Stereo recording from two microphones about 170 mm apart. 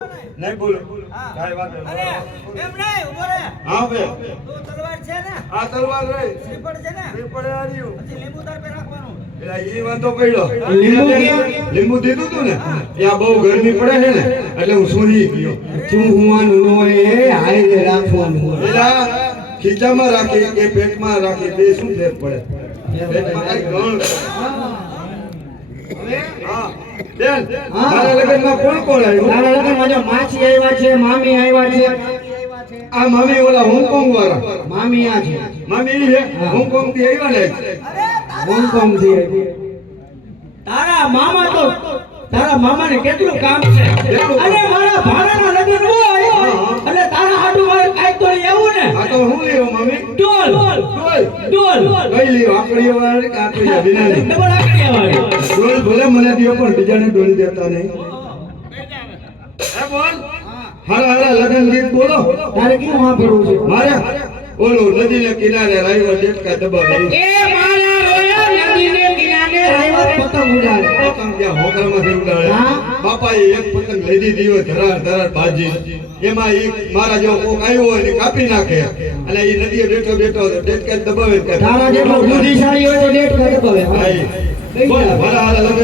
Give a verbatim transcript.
નહીં બોલો કાઈ વાત નહીં અરે એમ નહીં ઉભો રે હા બે તો તલવાર છે ને આ તલવાર રે શ્રીફળ છે ને શ્રીફળ આર્યું પછી લીંબુ તાર પે રાખવાનું એ ઈ વાંધો પડ્યો લીંબુ લીંબુ દીધું તું ને ત્યાં બહુ ગરમી પડે છે ને એટલે હું સૂઈ ગયો શું હુવાનું નો એ હાઈ રાખવાનું એલા ખીચામાં રાખી કે પેટમાં રાખી બે શું ફેર પડે પેટમાં કઈ ગણ હા બેન મારા લગનમાં કોણ કોણ આવ્યું મારા લગનમાં જો માછી આવ્યા છે મામી આવ્યા છે આ મામી ઓલા હોંગકોંગ વાળા મામી આ છે મામી છે હોંગકોંગ થી આવ્યા ને હોંગકોંગ થી તારા મામા તો તારા મામાને કેટલું કામ છે અને મારા ભાણાના લગન નો આવ્યો એટલે તારા હાડું મારે કાઈ તો એવું ને આ તો હું લેવો મામી ડોલ ડોલ ડોલ કઈ લેવો આકડીઓ વાળી કે આકડીઓ વિનાની ડબલ આકડીઓ વાળી ડોલ ભલે મને દિયો પણ બીજાને ડોલ દેતા નહીં એ બોલ હારા હારા લગન ગીત બોલો તારે કેમ વાપરવું છે મારે ઓલો નદીને કિનારે રાયવા ડેટકા દબાવે એ મારા રોયા નદીને કિનારે રાયવા પતંગ ઉડાડે પતંગ ત્યાં હોકરમાંથી ઉડાડે બાપાએ એક પતંગ લઈ દીધી હોય ધરાર ધરાર બાજી એમાં ઈ મારા જેવો કોક આવ્યો હોય ને કાપી નાખે અને ઈ નદીએ બેઠો બેઠો ડેટકા દબાવે તારા જેટલો બુદ્ધિશાળી હોય તો ડેટકા દબાવે ભાઈ બોલ ભલા હારા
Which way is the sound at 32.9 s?
55° right (ahead or behind).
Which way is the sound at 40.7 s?
55° right (ahead or behind).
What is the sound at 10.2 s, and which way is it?
Speech, 55° right (ahead or behind).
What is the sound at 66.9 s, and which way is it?
Music, 60° right (ahead or behind).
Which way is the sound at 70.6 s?
55° right (ahead or behind).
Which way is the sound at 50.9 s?
55° right (ahead or behind).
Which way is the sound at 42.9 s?
55° right (ahead or behind).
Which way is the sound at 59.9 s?
60° right (ahead or behind).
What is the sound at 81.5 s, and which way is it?
A man's voice, 55° right (ahead or behind).